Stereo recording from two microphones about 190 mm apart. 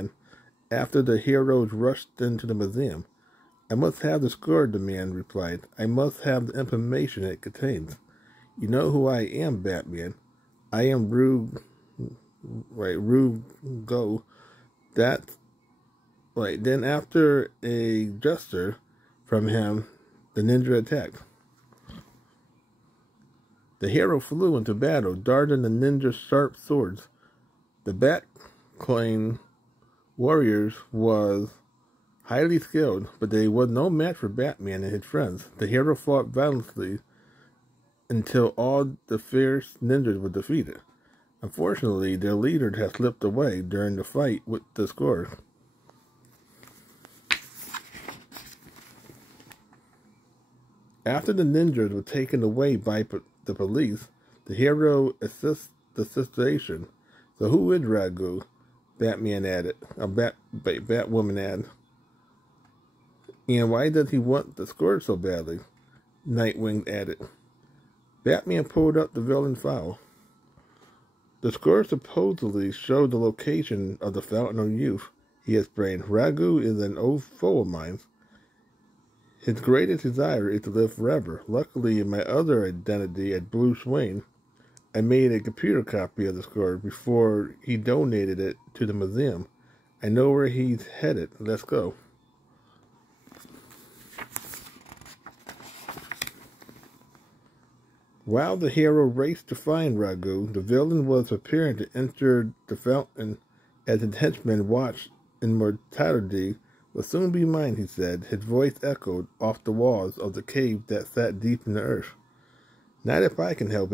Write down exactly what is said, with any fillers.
after the heroes rushed into the museum. I must have the score, the man replied. I must have the information it contains. You know who I am, Batman. I am Rue, right, Rue Go. That's right. Then after a gesture from him, the ninja attacked. The hero flew into battle, darting the ninja's sharp swords. The Bat-Clan warriors was highly skilled, but they was no match for Batman and his friends. The hero fought violently until all the fierce ninjas were defeated. Unfortunately, their leader had slipped away during the fight with the score. After the ninjas were taken away by the police, the hero assists the situation. So who is Ragu? Batman added. A Bat, Bat, Batwoman added. And why does he want the score so badly? Nightwing added. Batman pulled up the villain file. The score supposedly showed the location of the Fountain of Youth. He explained, Ragu is an old foe of mine. His greatest desire is to live forever. Luckily, in my other identity as Bruce Wayne, I made a computer copy of the score before he donated it to the museum. I know where he's headed. Let's go. While the hero raced to find Ragu, the villain was preparing to enter the fountain as his henchmen watched. Immortality will soon be mine, he said. His voice echoed off the walls of the cave that sat deep in the earth. Not if I can help it.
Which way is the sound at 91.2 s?
5° left (ahead or behind).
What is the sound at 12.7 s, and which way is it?
Speech, 10° left (ahead or behind).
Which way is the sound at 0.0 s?
10° left (ahead or behind).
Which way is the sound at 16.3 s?
10° left (ahead or behind).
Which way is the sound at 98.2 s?
10° left (ahead or behind).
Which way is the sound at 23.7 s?
5° left (ahead or behind).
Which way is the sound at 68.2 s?
10° left (ahead or behind).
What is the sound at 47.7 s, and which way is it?
Shuffle, 40° left (ahead or behind).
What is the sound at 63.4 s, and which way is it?
Speech, 10° left (ahead or behind).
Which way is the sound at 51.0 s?
10° left (ahead or behind).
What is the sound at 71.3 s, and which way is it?
Speech, 5° left (ahead or behind).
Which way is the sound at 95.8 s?
35° left (ahead or behind).